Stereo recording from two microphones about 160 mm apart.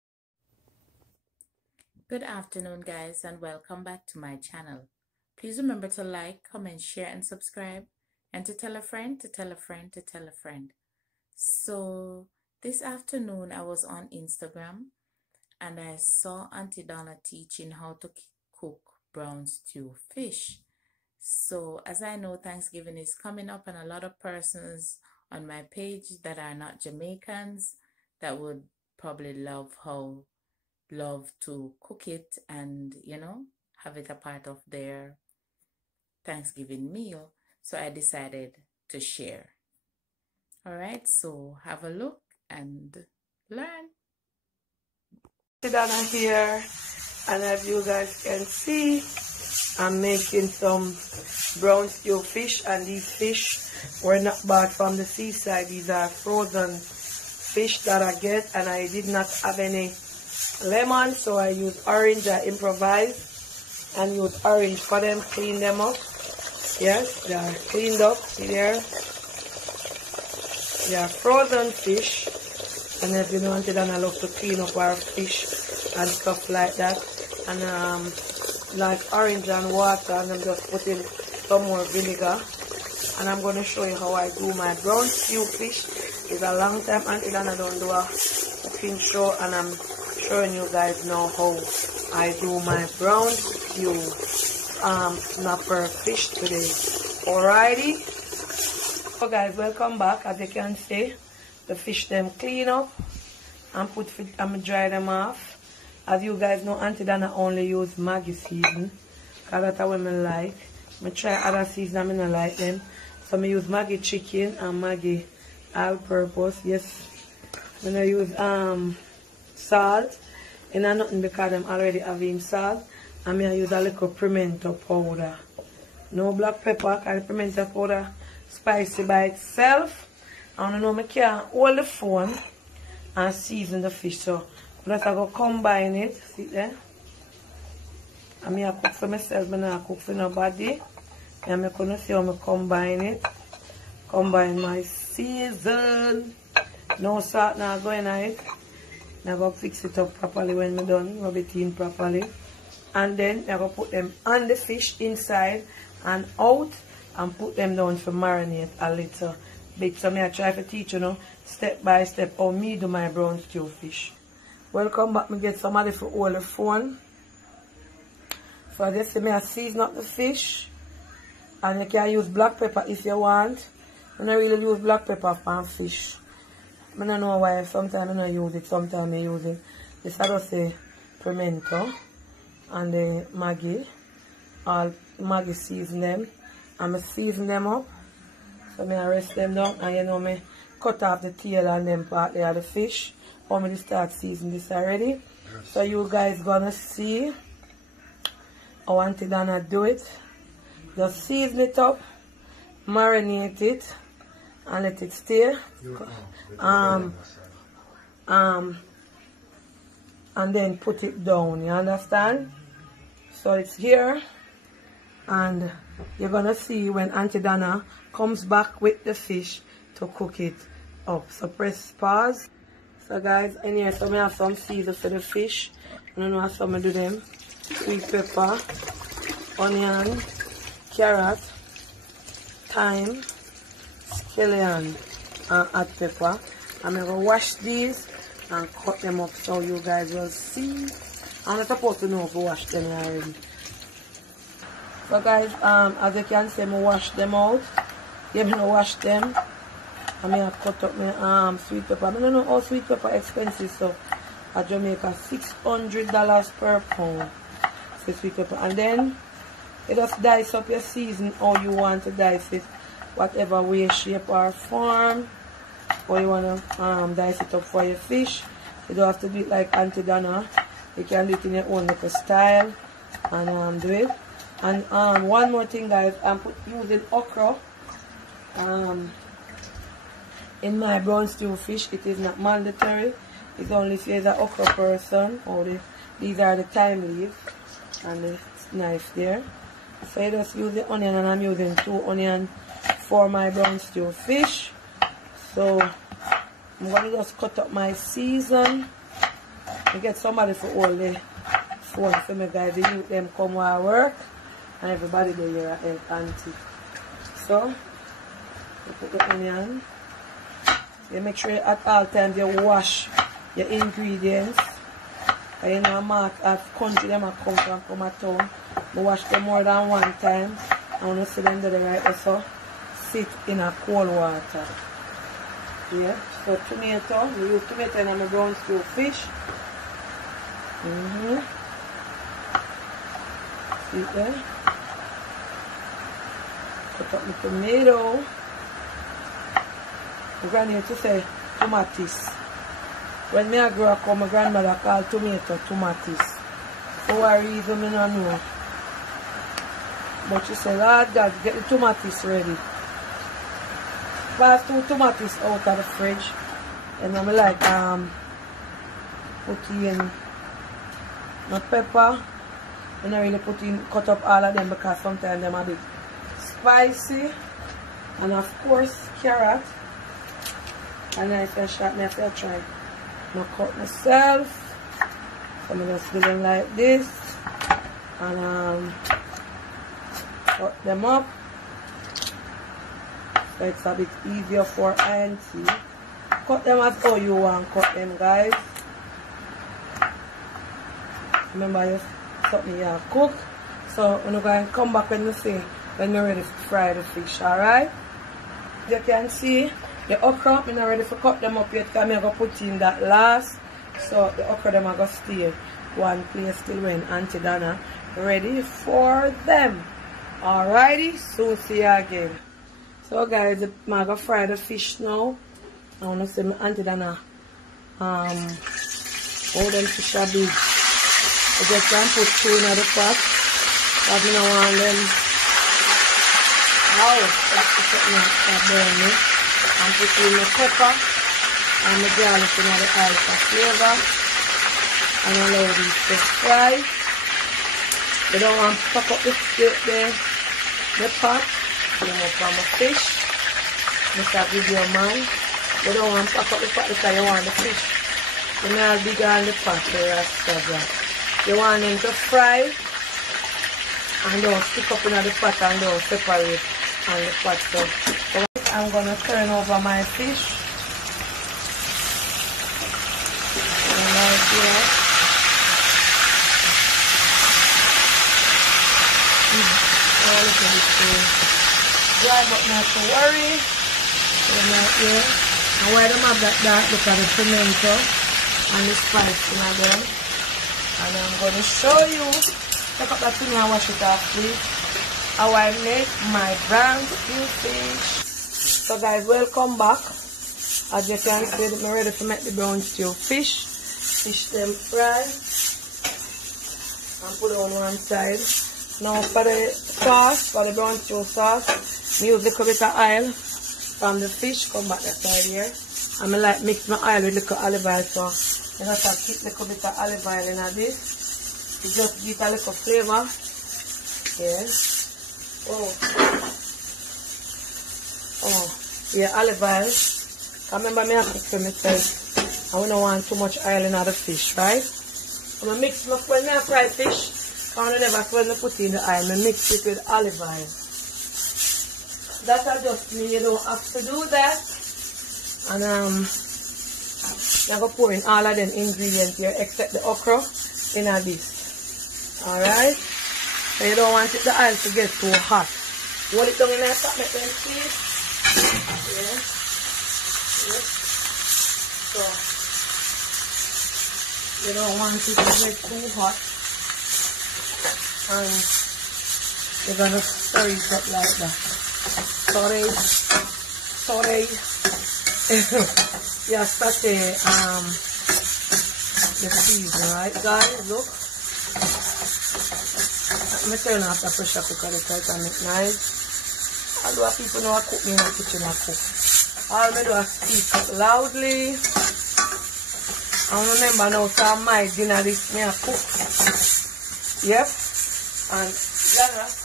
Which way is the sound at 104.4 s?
5° left (ahead or behind).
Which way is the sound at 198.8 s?
25° right (ahead or behind).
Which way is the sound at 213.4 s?
40° right (ahead or behind).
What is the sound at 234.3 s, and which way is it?
Speech, 30° right (ahead or behind).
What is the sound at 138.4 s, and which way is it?
Dishes, centre (ahead or behind).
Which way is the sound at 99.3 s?
5° left (ahead or behind).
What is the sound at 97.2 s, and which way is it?
Speech, 15° left (ahead or behind).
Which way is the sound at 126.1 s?
Centre (ahead or behind).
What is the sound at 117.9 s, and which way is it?
A woman's voice, centre (ahead or behind).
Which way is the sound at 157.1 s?
Centre (ahead or behind).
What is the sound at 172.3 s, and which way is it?
Speech, 20° right (ahead or behind).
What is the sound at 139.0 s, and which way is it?
A woman's voice, centre (ahead or behind).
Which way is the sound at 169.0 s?
15° right (ahead or behind).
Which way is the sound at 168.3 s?
10° right (ahead or behind).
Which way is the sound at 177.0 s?
20° right (ahead or behind).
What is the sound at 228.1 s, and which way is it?
Speech, 30° right (ahead or behind).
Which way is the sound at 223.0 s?
25° right (ahead or behind).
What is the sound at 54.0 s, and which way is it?
Speech, centre (ahead or behind).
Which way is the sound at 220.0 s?
20° left (ahead or behind).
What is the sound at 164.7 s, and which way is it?
Speech, 25° right (ahead or behind).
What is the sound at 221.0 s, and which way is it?
A woman's voice, centre (ahead or behind).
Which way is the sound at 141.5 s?
Centre (ahead or behind).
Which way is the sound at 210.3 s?
20° right (ahead or behind).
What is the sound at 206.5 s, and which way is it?
Speech, 20° right (ahead or behind).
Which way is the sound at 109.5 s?
Centre (ahead or behind).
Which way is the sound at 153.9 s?
15° left (ahead or behind).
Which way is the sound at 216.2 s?
20° right (ahead or behind).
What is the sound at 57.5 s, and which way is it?
Speech, centre (ahead or behind).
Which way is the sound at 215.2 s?
10° right (ahead or behind).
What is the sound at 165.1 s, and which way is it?
Speech, 20° right (ahead or behind).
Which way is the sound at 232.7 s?
35° right (ahead or behind).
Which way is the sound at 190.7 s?
20° right (ahead or behind).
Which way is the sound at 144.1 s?
Centre (ahead or behind).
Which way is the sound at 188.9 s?
30° right (ahead or behind).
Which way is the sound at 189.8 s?
40° right (ahead or behind).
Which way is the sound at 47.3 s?
Centre (ahead or behind).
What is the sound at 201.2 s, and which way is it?
Speech, 25° right (ahead or behind).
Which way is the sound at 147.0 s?
Centre (ahead or behind).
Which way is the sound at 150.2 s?
10° left (ahead or behind).